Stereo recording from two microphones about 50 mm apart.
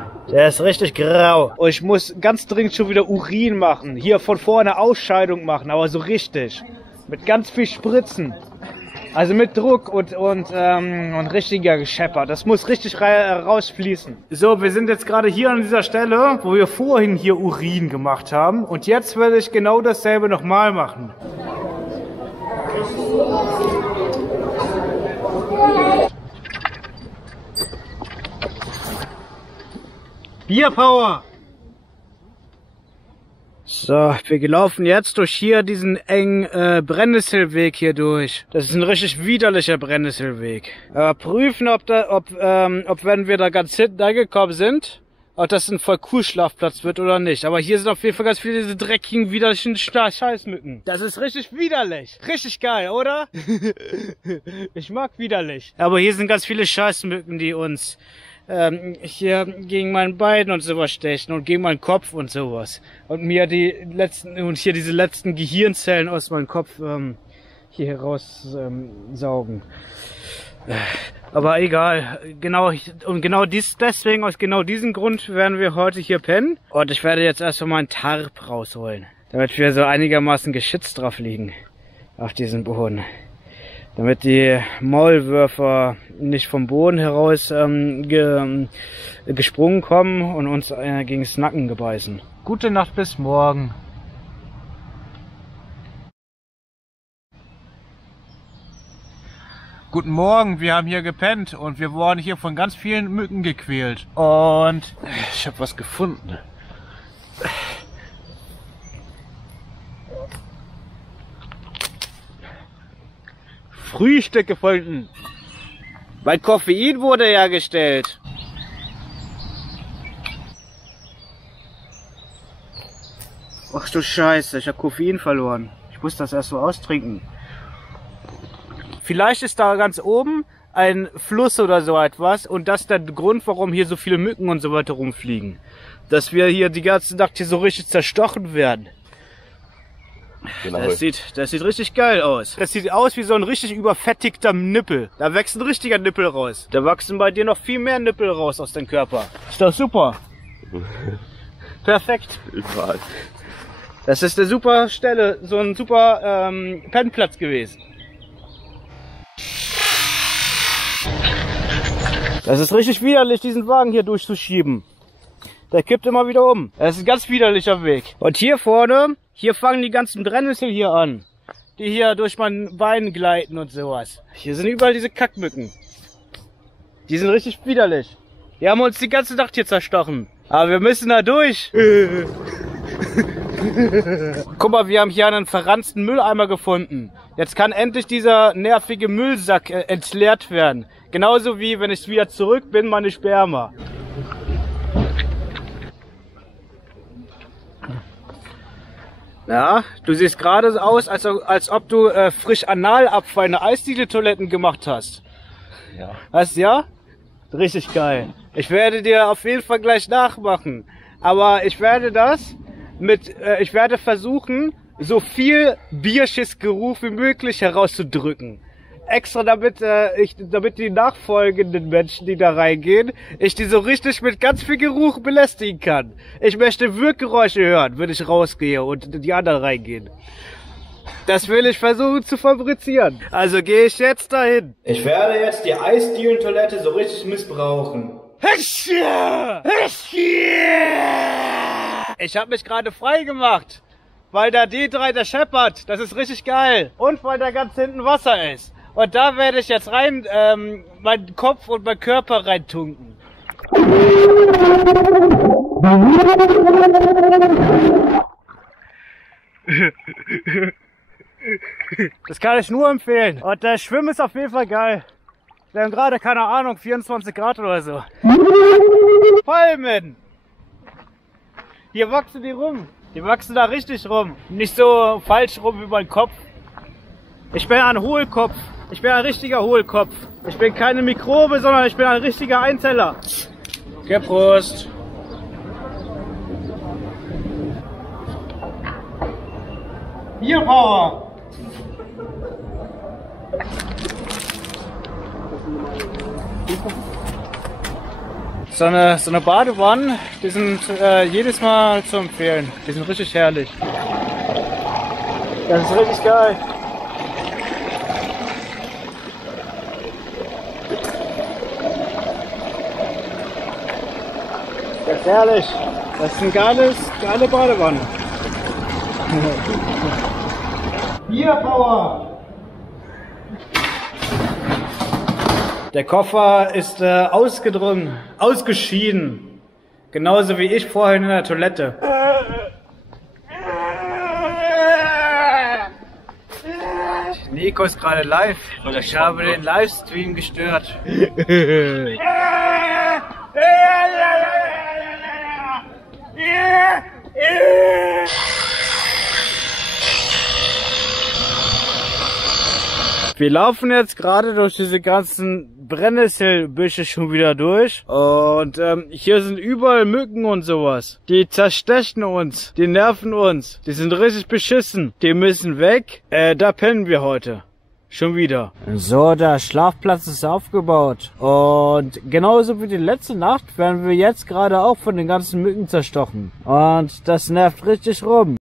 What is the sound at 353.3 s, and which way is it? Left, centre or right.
Speech, centre.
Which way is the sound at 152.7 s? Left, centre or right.
Centre.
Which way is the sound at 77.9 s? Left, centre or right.
Left.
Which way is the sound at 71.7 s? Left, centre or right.
Left.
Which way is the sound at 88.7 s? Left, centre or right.
Left.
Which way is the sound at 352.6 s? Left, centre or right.
Centre.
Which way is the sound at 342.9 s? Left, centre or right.
Left.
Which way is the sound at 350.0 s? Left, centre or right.
Centre.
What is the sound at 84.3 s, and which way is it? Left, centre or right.
Speech, left.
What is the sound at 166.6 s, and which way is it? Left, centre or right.
A man's voice, centre.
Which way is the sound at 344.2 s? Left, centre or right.
Centre.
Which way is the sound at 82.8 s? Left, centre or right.
Left.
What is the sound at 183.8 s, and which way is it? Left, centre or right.
Speech, centre.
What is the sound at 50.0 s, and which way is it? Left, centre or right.
Speech, left.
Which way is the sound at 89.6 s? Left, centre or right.
Left.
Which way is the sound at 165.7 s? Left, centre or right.
Left.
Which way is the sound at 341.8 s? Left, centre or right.
Centre.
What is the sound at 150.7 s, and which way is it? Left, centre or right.
Speech, right.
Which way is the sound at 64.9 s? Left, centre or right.
Centre.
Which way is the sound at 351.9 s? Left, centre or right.
Centre.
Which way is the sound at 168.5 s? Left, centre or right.
Centre.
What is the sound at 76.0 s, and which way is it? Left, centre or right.
Speech, centre.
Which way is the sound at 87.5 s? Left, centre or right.
Left.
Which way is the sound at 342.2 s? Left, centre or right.
Centre.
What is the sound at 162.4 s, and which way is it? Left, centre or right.
Speech, left.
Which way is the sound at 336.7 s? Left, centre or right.
Centre.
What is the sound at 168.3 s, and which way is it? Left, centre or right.
Speech, left.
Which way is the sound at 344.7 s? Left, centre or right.
Centre.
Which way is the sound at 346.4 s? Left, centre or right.
Centre.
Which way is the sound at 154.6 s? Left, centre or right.
Centre.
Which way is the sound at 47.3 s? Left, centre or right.
Centre.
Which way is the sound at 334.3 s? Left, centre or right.
Centre.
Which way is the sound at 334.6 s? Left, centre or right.
Left.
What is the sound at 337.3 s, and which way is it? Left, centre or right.
A man's voice, right.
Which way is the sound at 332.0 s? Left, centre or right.
Right.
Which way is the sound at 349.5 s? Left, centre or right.
Right.